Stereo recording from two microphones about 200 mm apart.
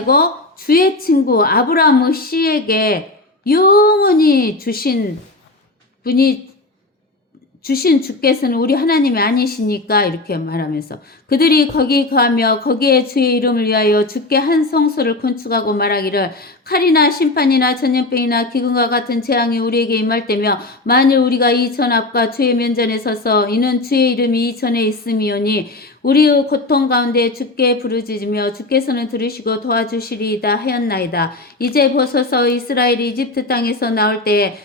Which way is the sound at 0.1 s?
45° left (ahead or behind).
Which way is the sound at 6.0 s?
50° left (ahead or behind).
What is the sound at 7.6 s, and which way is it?
A woman's voice, 50° left (ahead or behind).